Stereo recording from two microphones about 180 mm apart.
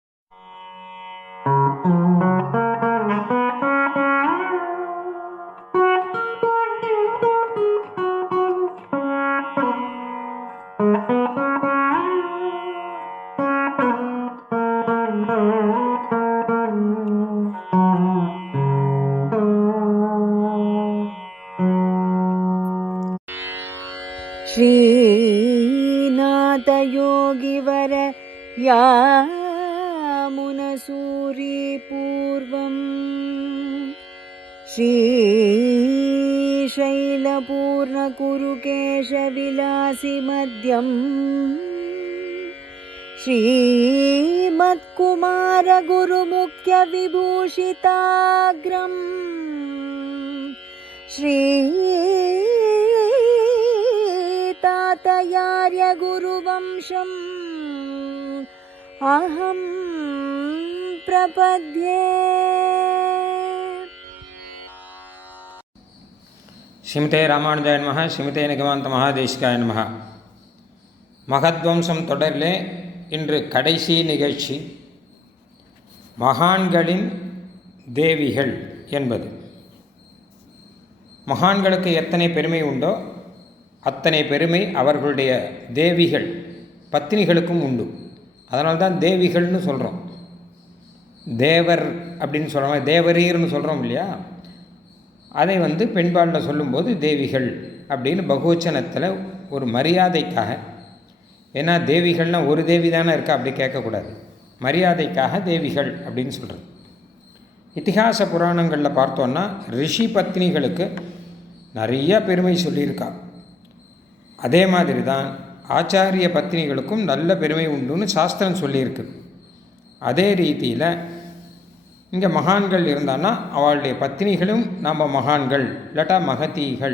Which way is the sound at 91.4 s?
20° right (ahead or behind).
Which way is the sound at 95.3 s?
20° right (ahead or behind).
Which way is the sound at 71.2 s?
15° right (ahead or behind).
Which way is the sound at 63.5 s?
5° left (ahead or behind).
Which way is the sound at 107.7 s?
15° right (ahead or behind).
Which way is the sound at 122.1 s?
20° right (ahead or behind).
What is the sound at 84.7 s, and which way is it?
A man's voice, 20° right (ahead or behind).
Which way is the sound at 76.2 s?
20° right (ahead or behind).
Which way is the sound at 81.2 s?
20° right (ahead or behind).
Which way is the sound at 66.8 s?
15° right (ahead or behind).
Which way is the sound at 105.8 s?
20° right (ahead or behind).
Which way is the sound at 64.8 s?
10° right (ahead or behind).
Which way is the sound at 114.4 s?
15° right (ahead or behind).